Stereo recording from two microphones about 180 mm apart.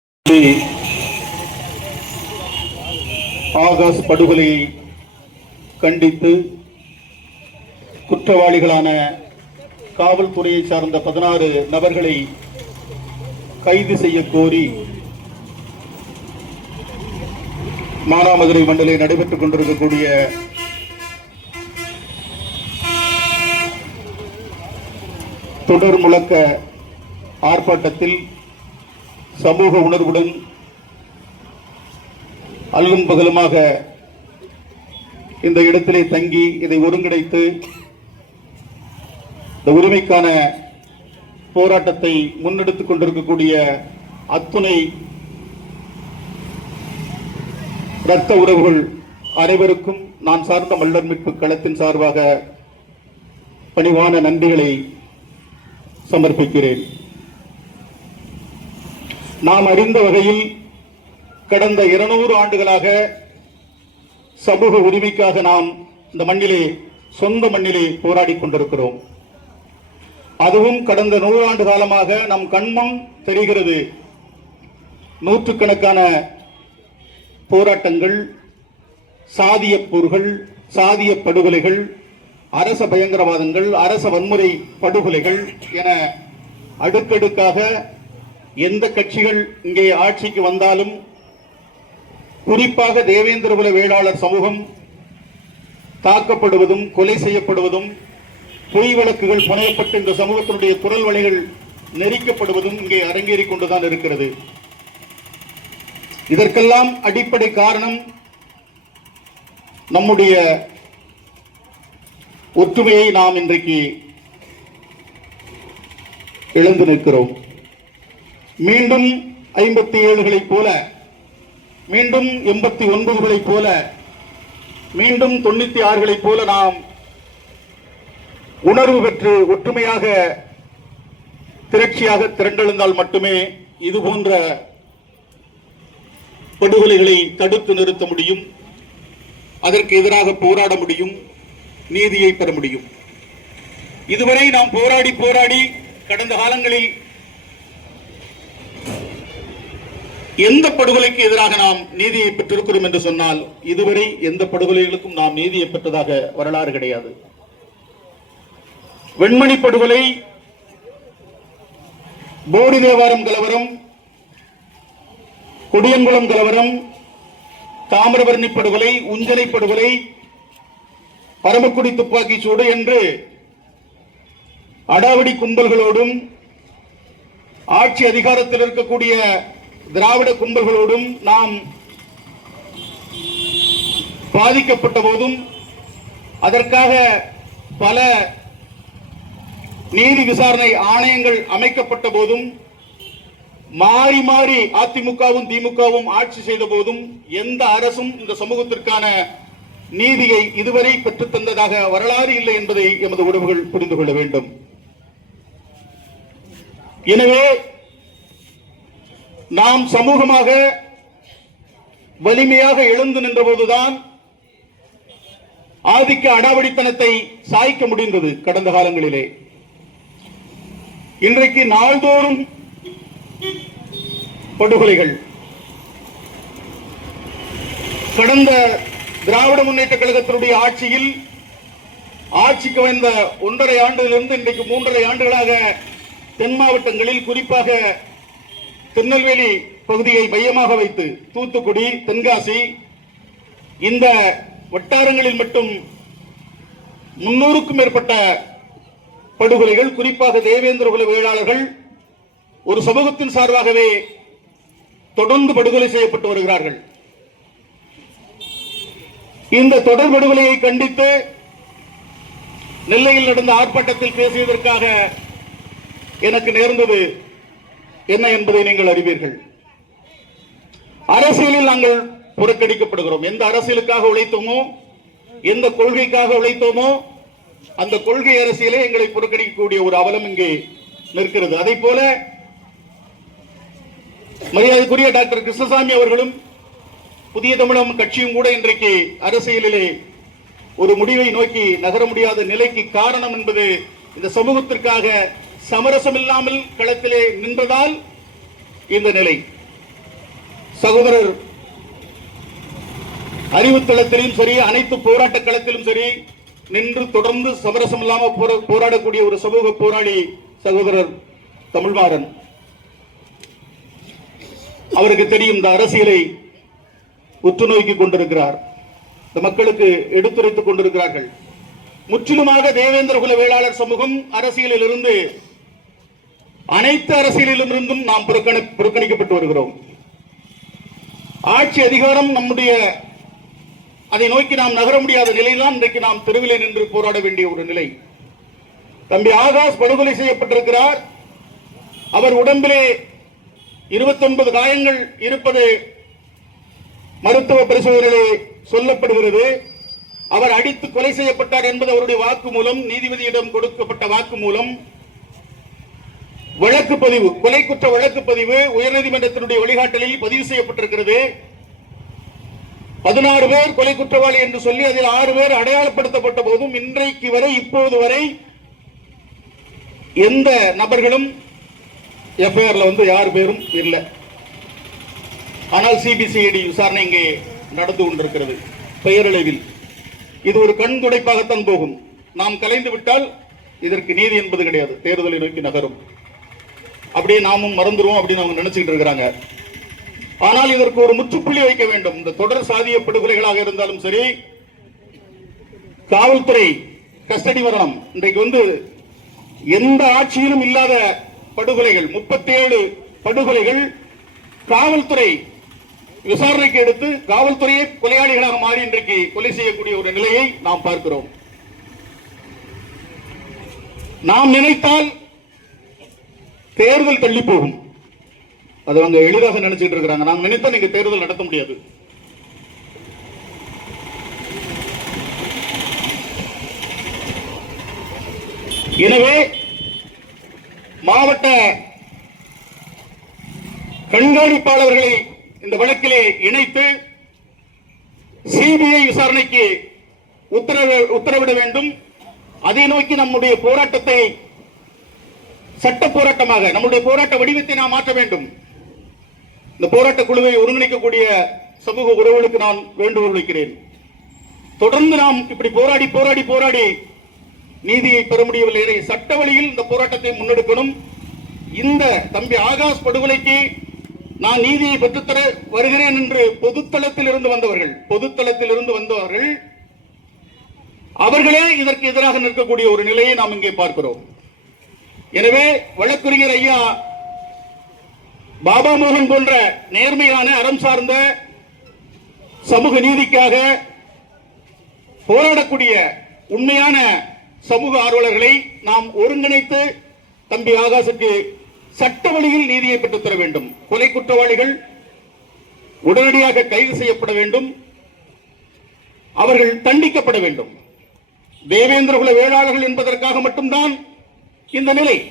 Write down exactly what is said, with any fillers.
ஆகாஷ் படுகொலையை கண்டித்து குற்றவாளிகளான காவல்துறையை சார்ந்த பதினாறு நபர்களை கைது செய்ய கோரி மானாமதுரை மண்டலில் நடைபெற்றுக் கொண்டிருக்கக்கூடிய தொடர் முழக்க ஆர்ப்பாட்டத்தில் சமூக உணர்வுடன் அல்லும் பகலுமாக இந்த இடத்திலே தங்கி இதை ஒருங்கிணைத்து இந்த உரிமைக்கான போராட்டத்தை முன்னெடுத்துக் கொண்டிருக்கக்கூடிய அத்துணை இரத்த உறவுகள் அனைவருக்கும் நான் சார்ந்த மல்லர் மீட்பு களத்தின் சார்பாக பணிவான நன்றிகளை சமர்ப்பிக்கிறேன். நாம் அறிந்த வகையில் கடந்த இருநூறு ஆண்டுகளாக சமூக உரிமைக்காக நாம் இந்த மண்ணிலே சொந்த மண்ணிலே போராடி கொண்டிருக்கிறோம். அதுவும் கடந்த நூறாண்டு காலமாக நம் கண்முன் தெரிகிறது. நூற்றுக்கணக்கான போராட்டங்கள், சாதிய போர்கள், சாதிய படுகொலைகள், அரச பயங்கரவாதங்கள், அரச வன்முறை படுகொலைகள் என அடுக்கடுக்காக எந்த கட்சிகள் இங்கே ஆட்சிக்கு வந்தாலும், குறிப்பாக தேவேந்திரகுல வேளாளர் சமூகம் தாக்கப்படுவதும் கொலை செய்யப்படுவதும், பொய் வழக்குகள் புனையப்பட்டு இந்த சமூகத்தினுடைய குரல் வலைகள் நெரிக்கப்படுவதும் இங்கே அரங்கேறிக் கொண்டுதான் இருக்கிறது. இதற்கெல்லாம் அடிப்படை காரணம் நம்முடைய ஒற்றுமையை நாம் இன்றைக்கு இழந்து நிற்கிறோம். மீண்டும் ஐம்பத்தி ஏழுகளைப் போல, மீண்டும் எண்பத்தி ஒன்பதுகளைப் போல, மீண்டும் தொண்ணூத்தி ஆறுகளைப் போல நாம் உணர்வு பெற்று ஒற்றுமையாக திரட்சியாக திரண்டெழுந்தால் மட்டுமே இது போன்ற படுகொலைகளை தடுத்து நிறுத்த முடியும், அதற்கு எதிராக போராட முடியும், நீதியை பெற முடியும். இதுவரை நாம் போராடி போராடி கடந்த காலங்களில் எந்த படுகொலைக்கு எதிராக நாம் நீதியை பெற்றிருக்கிறோம் என்று சொன்னால், இதுவரை எந்த படுகொலைகளுக்கும் நாம் நீதியை பெற்றதாக வரலாறு கிடையாது. வெண்மணி படுகொலை, போடி தேவாரம் கலவரம், கொடியங்குளம் கலவரம், தாமிரபரணி படுகொலை, உஞ்சலை படுகொலை, பரமக்குடி துப்பாக்கி சூடு என்று அடாவடி கும்பல்களோடும் ஆட்சி அதிகாரத்தில் இருக்கக்கூடிய திராவிட கும்பல்களோடும் நாம் பாதிக்கப்பட்ட போதும் அதற்காக பல நீதி விசாரணை ஆணையங்கள் அமைக்கப்பட்ட போதும், மாறி மாறி அதிமுகவும் திமுகவும் ஆட்சி செய்த போதும் எந்த அரசும் இந்த சமூகத்திற்கான நீதியை இதுவரை பெற்றுத் தந்ததாக வரலாறு இல்லை என்பதை எமது உறவுகள் புரிந்து கொள்ள வேண்டும். எனவே நாம் சமூகமாக வலிமையாக எழுந்து நின்ற போதுதான் ஆதிக்க அடாவடித்தனத்தை சாய்க்க முடிந்தது கடந்த காலங்களிலே. இன்றைக்கு நாள்தோறும் படுகொலைகள். கடந்த திராவிட முன்னேற்ற கழகத்தினுடைய ஆட்சியில் ஆட்சிக்கு வந்த ஒன்றரை ஆண்டிலிருந்து இன்றைக்கு மூன்றரை ஆண்டுகளாக தென் மாவட்டங்களில், குறிப்பாக திருநெல்வேலி பகுதியை மையமாக வைத்து தூத்துக்குடி, தென்காசி இந்த வட்டாரங்களில் மட்டும் முன்னூறுக்கும் மேற்பட்ட படுகொலைகள், குறிப்பாக தேவேந்திரகுல வேளாளர்கள் ஒரு சமூகத்தின் சார்பாகவே தொடர்ந்து படுகொலை செய்யப்பட்டு வருகிறார்கள். இந்த தொடர் படுகொலையை கண்டித்து நெல்லையில் நடந்த ஆர்ப்பாட்டத்தில் பேசியதற்காக எனக்கு நேர்ந்தது என்ன என்பதை நீங்கள் அறிவீர்கள். அரசியலில் நாங்கள் புறக்கணிக்கப்படுகிறோம். எந்த அரசியலுக்காக உழைத்தோமோ, எந்த கொள்கைக்காக உழைத்தோமோ, அந்த கொள்கை அரசியலே எங்களை புறக்கணிக்கக்கூடிய ஒரு அவலம் இங்கே நிற்கிறது. அதை போல மரியாதைக்குரிய டாக்டர் கிருஷ்ணசாமி அவர்களும் புதிய தமிழகம் கட்சியும் கூட இன்றைக்கு அரசியலிலே ஒரு முடிவை நோக்கி நகர முடியாத நிலைக்கு காரணம் என்பது இந்த சமூகத்திற்காக சமரசம் இல்லாமல் களத்திலே நின்றதால் இந்த நிலை. சகோதரர் அறிவுத்தளத்திலும் சரி, அனைத்து போராட்ட களத்திலும் சரி நின்று தொடர்ந்து சமரசம் இல்லாமல் போராடக்கூடிய ஒரு சமூக போராளி சகோதரர் தமிழ்மாறன். அவருக்கு தெரியும் இந்த அரசியலை உற்று நோக்கி கொண்டிருக்கிறார், இந்த மக்களுக்கு எடுத்துரைத்துக் கொண்டிருக்கிறார்கள். முற்றிலுமாக தேவேந்திர குல வேளாளர் சமூகம் அரசியலில் இருந்து, அனைத்து அரசியலிலும் இருந்தும் நாம் புறக்கணிக்கப்பட்டு வருகிறோம். ஆட்சி அதிகாரம் நம்முடைய, அதை நோக்கி நாம் நகர முடியாத நிலையில்தான் இன்றைக்கு நாம் தெருவிலே நின்று போராட வேண்டிய ஒரு நிலை. தம்பி ஆகாஷ் படுகொலை செய்யப்பட்டிருக்கிறார். அவர் உடம்பிலே இருபத்தி ஒன்பது காயங்கள் இருப்பது மருத்துவ பரிசோதனையிலே சொல்லப்படுகிறது. அவர் அடித்து கொலை செய்யப்பட்டார் என்பது அவருடைய வாக்கு மூலம், நீதிபதியிடம் கொடுக்கப்பட்ட வாக்கு மூலம். வழக்கு பதிவு, கொலை குற்ற வழக்கு பதிவு உயர்நீதிமன்றத்தினுடைய வழிகாட்டலில் பதிவு செய்யப்பட்டிருக்கிறது. பதினாறு பேர் கொலை குற்றவாளி என்று சொல்லி அதில் ஆறு பேர் அடையாளப்படுத்தப்பட்ட போதும் இன்றைக்கு வரை, இப்போது வரை எந்த நபர்களும் எஃப்ஐஆர்ல வந்து யார் பேரும் இல்லை. ஆனால் சிபிசிஐடி விசாரணை இங்கே நடந்து கொண்டிருக்கிறது பெயரளவில். இது ஒரு கண் துடைப்பாகத்தான் போகும். நாம் கலைந்து விட்டால் இதற்கு நீதி என்பது கிடையாது, தேர்தலை நோக்கி நகரும். அப்படியே நாமும் மறந்துடுவோம் அப்படின்னு அவங்க நினைச்சுட்டு இருக்கிறாங்க. ஆனால் இதற்கு ஒரு முற்றுப்புள்ளி வைக்க வேண்டும். இந்த தொடர் சாதிய படுகொலைகளாக இருந்தாலும் சரி, காவல்துறை கஸ்டடி மரணம் இன்றைக்கு வந்து எந்த ஆட்சியிலும் இல்லாத படுகொலைகள், முப்பத்தி ஏழு படுகொலைகள் காவல்துறை விசாரணைக்கு எடுத்து காவல்துறையை கொலையாளிகளாக மாறி இன்றைக்கு கொலை செய்யக்கூடிய ஒரு நிலையை நாம் பார்க்கிறோம். நாம் நினைத்தால் தேர்தல் தள்ளி போகும். அது அவங்க எளிதாக நினைச்சிட்டு இருக்கிறாங்க. நாங்க நினைத்தா நீங்க தேர்தல் நடத்த முடியாது. எனவே மாவட்ட கண்காணிப்பாளர்களை இந்த வழக்கிலே இணைத்து சிபிஐ விசாரணைக்கு உத்தரவிட வேண்டும். அதை நோக்கி நம்முடைய போராட்டத்தை சட்ட போராட்டமாக, நம்முடைய போராட்ட வடிவத்தை நாம் மாற்ற வேண்டும். இந்த போராட்ட குழுவை ஒருங்கிணைக்கக்கூடிய சமூக உறவுகளுக்கு நான் வேண்டுகோள் வைக்கிறேன். தொடர்ந்து நாம் இப்படி போராடி போராடி போராடி நீதியை பெற முடியவில்லை. சட்ட வழியில் இந்த போராட்டத்தை முன்னெடுக்கணும். இந்த தம்பி ஆகாஷ் படுகொலைக்கு நான் நீதியை பெற்றுத்தர வருகிறேன் என்று பொதுத்தளத்தில் இருந்து வந்தவர்கள் பொதுத்தளத்தில் இருந்து வந்தவர்கள் அவர்களே இதற்கு எதிராக நிற்கக்கூடிய ஒரு நிலையை நாம் இங்கே பார்க்கிறோம். எனவே வழக்கறிஞர் ஐயா பாபா மோகன் போன்ற நேர்மையான, அறம் சார்ந்த, சமூக நீதிக்காக போராடக்கூடிய உண்மையான சமூக ஆர்வலர்களை நாம் ஒருங்கிணைத்து தம்பி ஆகாஷுக்கு சட்ட வழியில் நீதியை பெற்றுத்தர வேண்டும். கொலை குற்றவாளிகள் உடனடியாக கைது செய்யப்பட வேண்டும். அவர்கள் தண்டிக்கப்பட வேண்டும். தேவேந்திர குல வேளாளர்கள் என்பதற்காக மட்டும்தான் இந்த நிலை.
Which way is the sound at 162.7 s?
35° right (ahead or behind).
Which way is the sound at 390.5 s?
35° right (ahead or behind).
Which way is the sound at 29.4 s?
35° right (ahead or behind).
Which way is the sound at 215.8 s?
30° right (ahead or behind).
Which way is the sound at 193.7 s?
30° right (ahead or behind).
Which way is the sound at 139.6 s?
55° left (ahead or behind).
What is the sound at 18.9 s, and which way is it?
Speech, 55° right (ahead or behind).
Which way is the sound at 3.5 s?
35° right (ahead or behind).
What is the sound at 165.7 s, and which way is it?
A man's voice, 35° right (ahead or behind).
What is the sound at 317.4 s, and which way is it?
A man's voice, 35° right (ahead or behind).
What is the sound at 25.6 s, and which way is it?
A man's voice, 35° right (ahead or behind).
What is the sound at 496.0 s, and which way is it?
Speech, 30° right (ahead or behind).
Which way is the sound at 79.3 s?
30° right (ahead or behind).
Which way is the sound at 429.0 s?
30° right (ahead or behind).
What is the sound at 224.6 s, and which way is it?
A man's voice, 40° right (ahead or behind).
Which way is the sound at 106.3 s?
35° right (ahead or behind).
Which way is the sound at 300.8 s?
30° right (ahead or behind).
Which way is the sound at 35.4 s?
35° right (ahead or behind).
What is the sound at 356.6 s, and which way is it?
A man's voice, 35° right (ahead or behind).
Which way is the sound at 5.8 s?
35° right (ahead or behind).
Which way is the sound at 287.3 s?
30° right (ahead or behind).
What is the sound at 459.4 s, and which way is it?
A man's voice, 35° right (ahead or behind).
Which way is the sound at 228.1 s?
40° right (ahead or behind).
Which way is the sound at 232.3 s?
40° right (ahead or behind).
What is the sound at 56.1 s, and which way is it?
A man's voice, 35° right (ahead or behind).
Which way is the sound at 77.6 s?
35° right (ahead or behind).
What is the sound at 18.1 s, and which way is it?
A man's voice, 35° right (ahead or behind).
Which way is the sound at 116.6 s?
45° right (ahead or behind).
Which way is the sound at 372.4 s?
35° right (ahead or behind).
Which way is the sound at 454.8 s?
30° right (ahead or behind).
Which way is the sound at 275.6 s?
30° right (ahead or behind).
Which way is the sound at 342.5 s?
35° right (ahead or behind).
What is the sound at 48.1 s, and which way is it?
A man's voice, 35° right (ahead or behind).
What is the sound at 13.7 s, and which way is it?
A man's voice, 40° right (ahead or behind).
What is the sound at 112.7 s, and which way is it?
Speech, 30° right (ahead or behind).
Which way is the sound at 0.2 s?
Centre (ahead or behind).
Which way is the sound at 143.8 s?
70° left (ahead or behind).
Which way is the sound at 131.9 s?
20° left (ahead or behind).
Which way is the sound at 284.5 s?
30° right (ahead or behind).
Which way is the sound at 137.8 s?
45° left (ahead or behind).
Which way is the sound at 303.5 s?
30° right (ahead or behind).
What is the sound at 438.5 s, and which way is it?
A man's voice, 35° right (ahead or behind).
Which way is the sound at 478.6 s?
30° right (ahead or behind).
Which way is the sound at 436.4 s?
35° right (ahead or behind).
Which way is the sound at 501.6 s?
30° right (ahead or behind).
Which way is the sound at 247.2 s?
35° right (ahead or behind).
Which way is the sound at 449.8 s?
35° right (ahead or behind).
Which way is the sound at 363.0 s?
40° right (ahead or behind).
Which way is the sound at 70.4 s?
35° right (ahead or behind).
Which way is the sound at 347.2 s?
40° right (ahead or behind).